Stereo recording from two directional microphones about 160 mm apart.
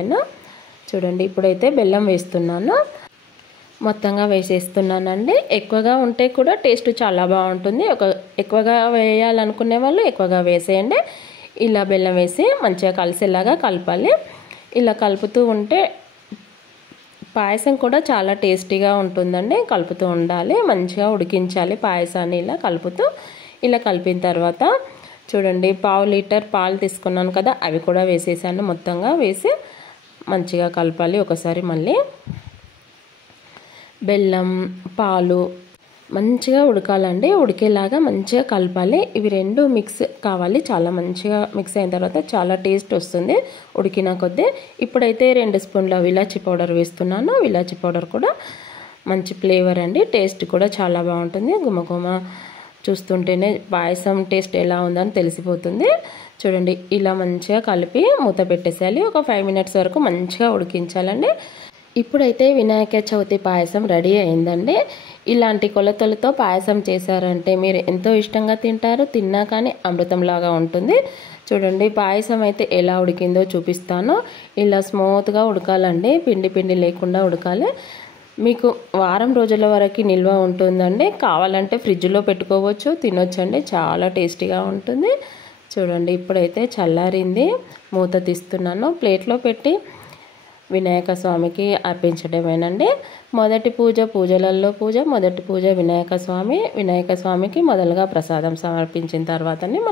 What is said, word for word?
చూడండి ఇప్పుడైతే బెల్లం వేస్తున్నాను, మొత్తంగా వేసేస్తున్నానండి. ఎక్కువగా ఉంటే కూడా టేస్ట్ చాలా బాగుంటుంది. ఒక ఎక్కువగా వేయాలనుకునే వాళ్ళు ఎక్కువగా వేసేయండి. ఇలా బెల్లం వేసి మంచిగా కలిసేలాగా కలపాలి. ఇలా కలుపుతూ ఉంటే పాయసం కూడా చాలా టేస్టీగా ఉంటుందండి. కలుపుతూ ఉండాలి, మంచిగా ఉడికించాలి పాయసాన్ని. ఇలా కలుపుతూ ఇలా కలిపిన తర్వాత చూడండి పావు లీటర్ పాలు తీసుకున్నాను కదా, అవి కూడా వేసేసాను. మొత్తంగా వేసి మంచిగా కలపాలి ఒకసారి. మళ్ళీ బెల్లం పాలు మంచిగా ఉడకాలండి, ఉడికేలాగా మంచిగా కలపాలి. ఇవి రెండు మిక్స్ కావాలి, చాలా మంచిగా మిక్స్ అయిన తర్వాత చాలా టేస్ట్ వస్తుంది ఉడికిన కొద్దీ. ఇప్పుడైతే రెండు స్పూన్ల ఇలాచి పౌడర్ వేస్తున్నాను. ఇలాచి పౌడర్ కూడా మంచి ఫ్లేవర్ అండి, టేస్ట్ కూడా చాలా బాగుంటుంది. గుమగుమ చూస్తుంటేనే పాయసం టేస్ట్ ఎలా ఉందని తెలిసిపోతుంది. చూడండి ఇలా మంచిగా కలిపి మూత పెట్టేసేయాలి. ఒక ఫైవ్ మినిట్స్ వరకు మంచిగా ఉడికించాలండి. ఇప్పుడైతే వినాయక చవితి పాయసం రెడీ అయిందండి. ఇలాంటి కొలతలతో పాయసం చేశారంటే మీరు ఎంతో ఇష్టంగా తింటారు, తిన్నా కానీ అమృతంలాగా ఉంటుంది. చూడండి పాయసం అయితే ఎలా ఉడికిందో చూపిస్తాను. ఇలా స్మూత్గా ఉడకాలండి, పిండి పిండి లేకుండా ఉడకాలి. మీకు వారం రోజుల వరకు నిల్వ ఉంటుందండి. కావాలంటే ఫ్రిడ్జ్లో పెట్టుకోవచ్చు, తినొచ్చండి, చాలా టేస్టీగా ఉంటుంది. చూడండి ఇప్పుడైతే చల్లారింది, మూత తీస్తున్నాను. ప్లేట్లో పెట్టి వినాయక స్వామికి అర్పించడమేనండి. మొదటి పూజ పూజలలో పూజ, మొదటి పూజ వినాయక స్వామి. వినాయక స్వామికి మొదలుగా ప్రసాదం సమర్పించిన తర్వాతనే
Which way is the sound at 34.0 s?
30° left (ahead or behind).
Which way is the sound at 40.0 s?
25° left (ahead or behind).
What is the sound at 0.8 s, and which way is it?
A woman's voice, 20° left (ahead or behind).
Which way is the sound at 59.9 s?
30° left (ahead or behind).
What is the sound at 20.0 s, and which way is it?
A woman's voice, 25° left (ahead or behind).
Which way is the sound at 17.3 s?
35° left (ahead or behind).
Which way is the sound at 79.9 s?
30° left (ahead or behind).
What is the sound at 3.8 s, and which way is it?
A woman's voice, 30° left (ahead or behind).